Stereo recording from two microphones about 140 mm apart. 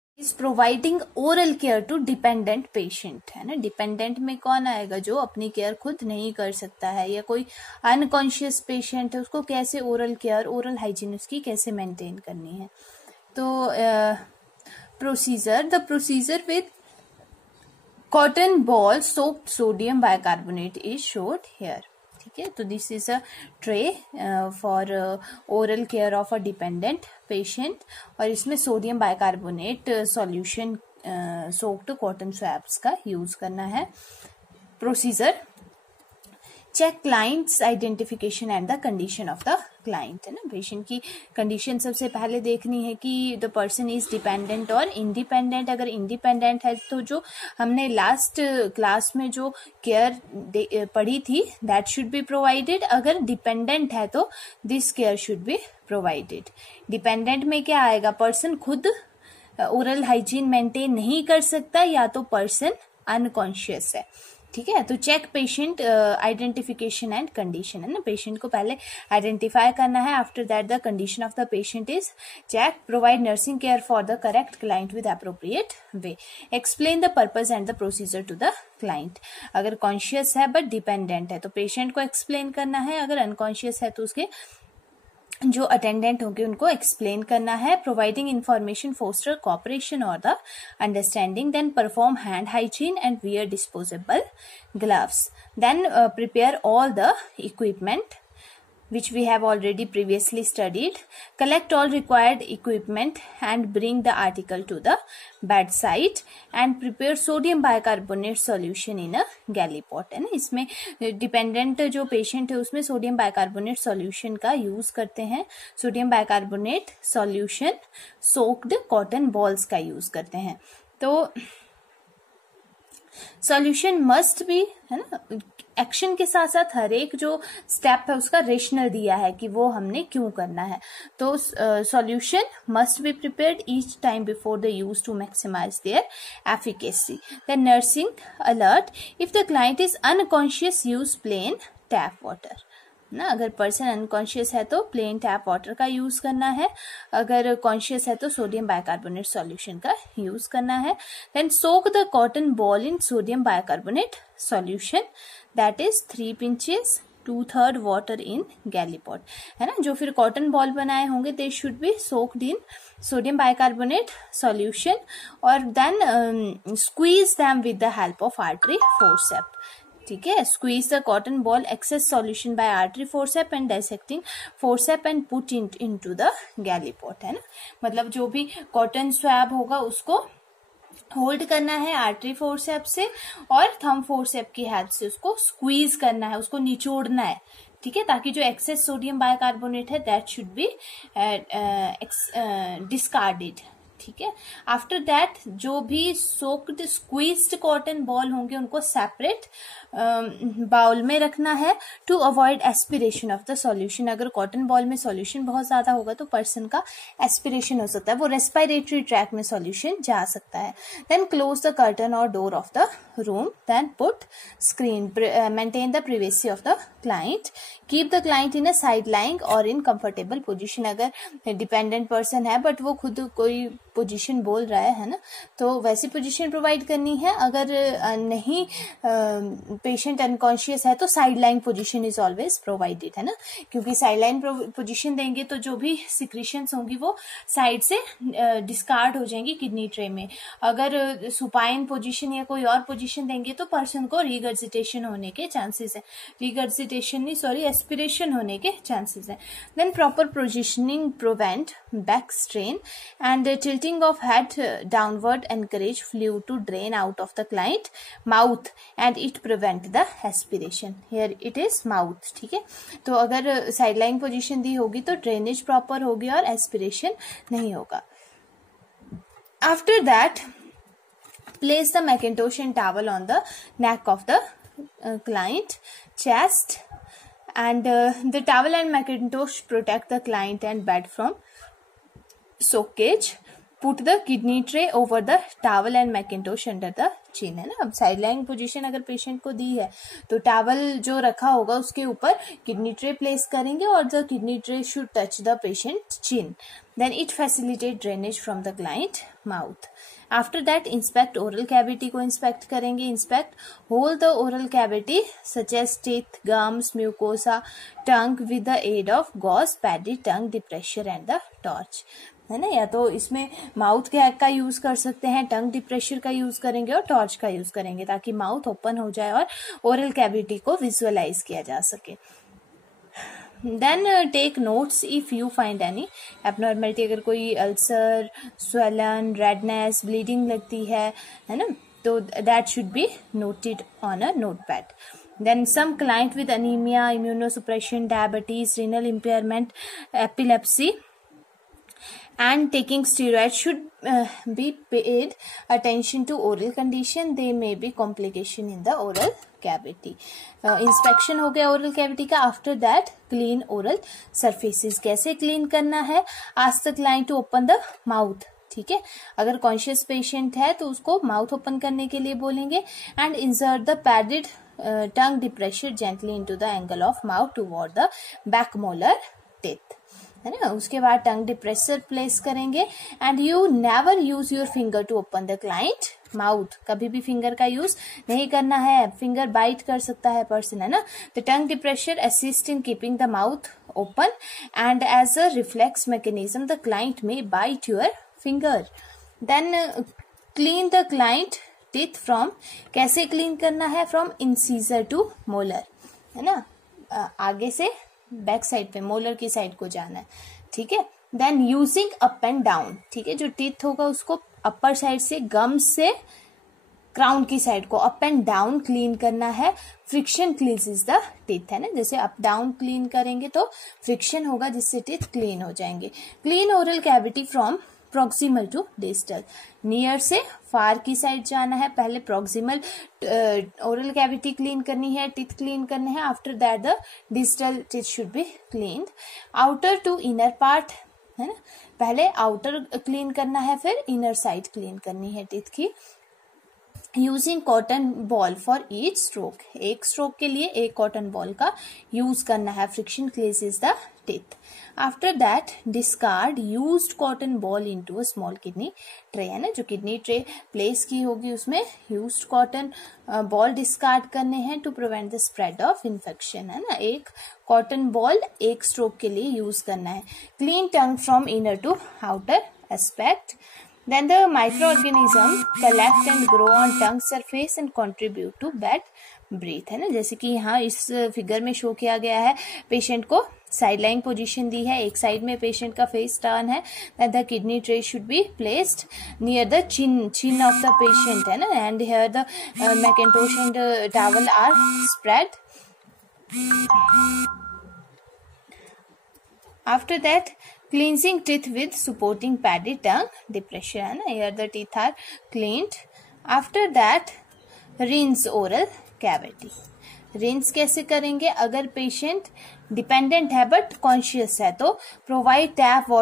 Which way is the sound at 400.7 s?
10° left (ahead or behind).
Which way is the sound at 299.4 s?
20° left (ahead or behind).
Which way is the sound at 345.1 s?
25° left (ahead or behind).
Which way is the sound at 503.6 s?
15° left (ahead or behind).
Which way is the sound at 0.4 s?
10° left (ahead or behind).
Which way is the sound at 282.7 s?
5° left (ahead or behind).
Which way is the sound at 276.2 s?
5° left (ahead or behind).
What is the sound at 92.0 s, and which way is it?
Speech, centre (ahead or behind).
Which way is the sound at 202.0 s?
Centre (ahead or behind).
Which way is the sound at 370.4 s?
15° left (ahead or behind).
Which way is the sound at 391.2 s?
20° left (ahead or behind).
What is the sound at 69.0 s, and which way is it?
A woman's voice, 5° left (ahead or behind).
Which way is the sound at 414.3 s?
25° left (ahead or behind).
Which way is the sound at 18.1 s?
10° left (ahead or behind).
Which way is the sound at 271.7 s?
10° left (ahead or behind).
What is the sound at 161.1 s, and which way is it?
A woman's voice, centre (ahead or behind).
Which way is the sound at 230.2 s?
20° left (ahead or behind).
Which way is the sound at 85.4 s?
Centre (ahead or behind).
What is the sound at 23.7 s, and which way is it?
Speech, 10° left (ahead or behind).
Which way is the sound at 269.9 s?
5° left (ahead or behind).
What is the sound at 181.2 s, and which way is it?
A woman's voice, 10° left (ahead or behind).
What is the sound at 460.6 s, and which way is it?
A woman's voice, 20° left (ahead or behind).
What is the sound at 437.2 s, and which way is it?
A woman's voice, 15° left (ahead or behind).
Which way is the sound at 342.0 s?
Centre (ahead or behind).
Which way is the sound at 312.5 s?
25° left (ahead or behind).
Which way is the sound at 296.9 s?
Centre (ahead or behind).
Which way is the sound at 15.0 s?
20° left (ahead or behind).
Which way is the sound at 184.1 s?
10° left (ahead or behind).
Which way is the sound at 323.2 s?
5° left (ahead or behind).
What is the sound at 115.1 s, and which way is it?
A woman's voice, centre (ahead or behind).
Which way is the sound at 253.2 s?
5° left (ahead or behind).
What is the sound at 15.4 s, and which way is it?
Speech, 10° left (ahead or behind).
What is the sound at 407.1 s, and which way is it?
A woman's voice, 10° left (ahead or behind).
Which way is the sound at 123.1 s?
Centre (ahead or behind).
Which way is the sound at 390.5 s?
25° left (ahead or behind).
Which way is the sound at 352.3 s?
10° left (ahead or behind).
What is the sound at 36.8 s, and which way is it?
A woman's voice, 5° left (ahead or behind).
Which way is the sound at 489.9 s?
5° left (ahead or behind).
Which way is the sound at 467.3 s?
10° left (ahead or behind).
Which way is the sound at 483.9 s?
20° left (ahead or behind).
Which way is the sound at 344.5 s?
20° left (ahead or behind).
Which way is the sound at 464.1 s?
5° left (ahead or behind).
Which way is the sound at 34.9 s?
5° left (ahead or behind).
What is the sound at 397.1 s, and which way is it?
A woman's voice, 20° left (ahead or behind).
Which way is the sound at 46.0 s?
5° left (ahead or behind).